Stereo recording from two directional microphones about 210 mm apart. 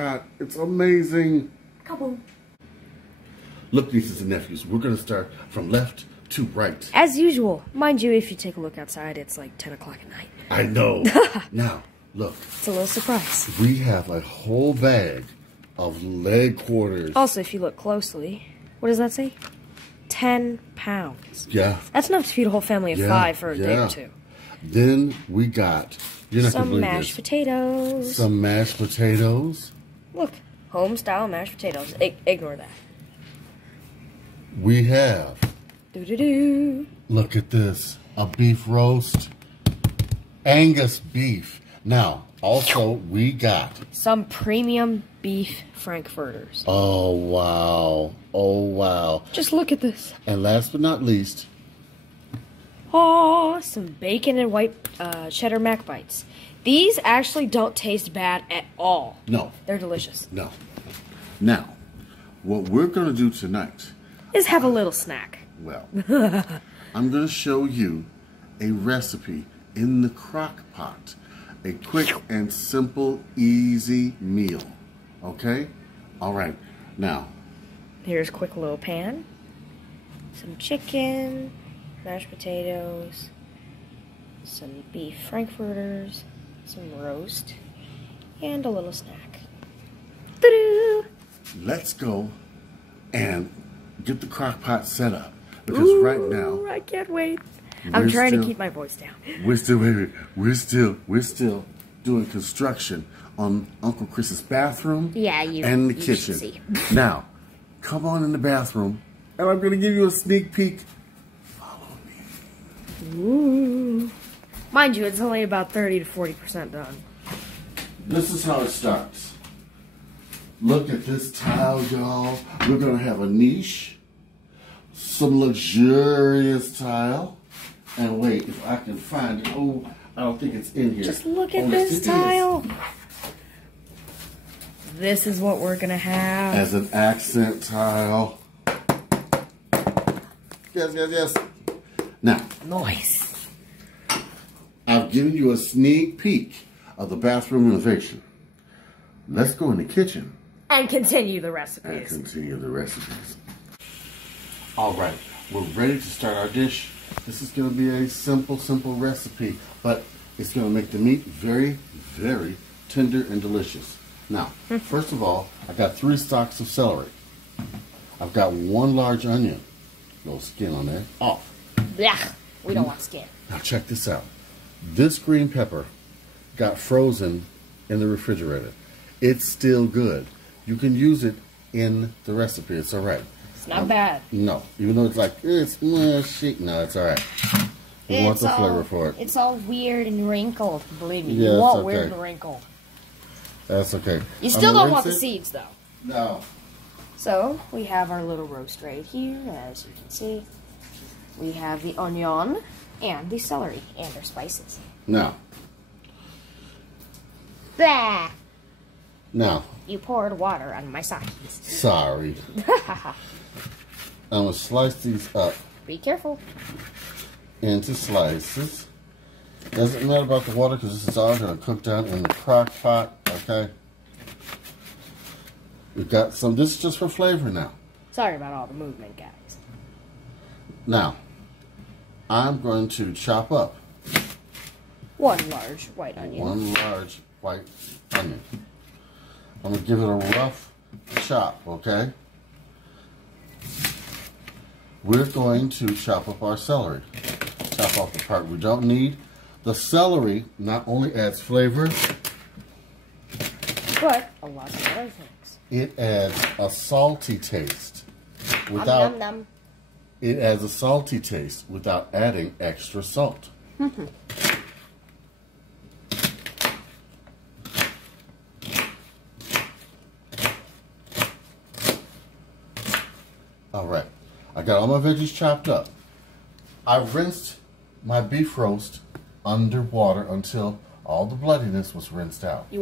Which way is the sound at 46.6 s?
45° right (ahead or behind).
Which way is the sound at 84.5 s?
Centre (ahead or behind).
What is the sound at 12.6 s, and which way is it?
A woman's voice, centre (ahead or behind).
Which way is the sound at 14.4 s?
45° right (ahead or behind).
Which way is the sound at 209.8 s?
10° right (ahead or behind).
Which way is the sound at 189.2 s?
35° right (ahead or behind).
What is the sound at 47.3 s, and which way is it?
Speech, 40° right (ahead or behind).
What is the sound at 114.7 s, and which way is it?
Speech, 5° right (ahead or behind).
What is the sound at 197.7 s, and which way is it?
A woman's voice, 10° left (ahead or behind).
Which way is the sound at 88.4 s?
Centre (ahead or behind).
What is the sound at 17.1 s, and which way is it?
A woman's voice, centre (ahead or behind).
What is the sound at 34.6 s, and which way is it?
Speech, 55° right (ahead or behind).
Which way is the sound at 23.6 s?
50° right (ahead or behind).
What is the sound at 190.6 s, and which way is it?
Speech, 20° right (ahead or behind).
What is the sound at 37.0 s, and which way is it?
Speech, 45° right (ahead or behind).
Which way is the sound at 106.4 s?
10° right (ahead or behind).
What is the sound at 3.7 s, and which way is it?
Speech, 55° right (ahead or behind).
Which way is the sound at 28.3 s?
50° right (ahead or behind).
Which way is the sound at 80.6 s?
Centre (ahead or behind).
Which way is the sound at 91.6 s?
5° right (ahead or behind).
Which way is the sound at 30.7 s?
Centre (ahead or behind).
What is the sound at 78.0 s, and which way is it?
Speech, centre (ahead or behind).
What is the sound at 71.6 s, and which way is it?
Speech, centre (ahead or behind).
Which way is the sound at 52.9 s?
5° right (ahead or behind).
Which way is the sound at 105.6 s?
10° left (ahead or behind).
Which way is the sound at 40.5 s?
45° right (ahead or behind).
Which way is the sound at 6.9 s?
Centre (ahead or behind).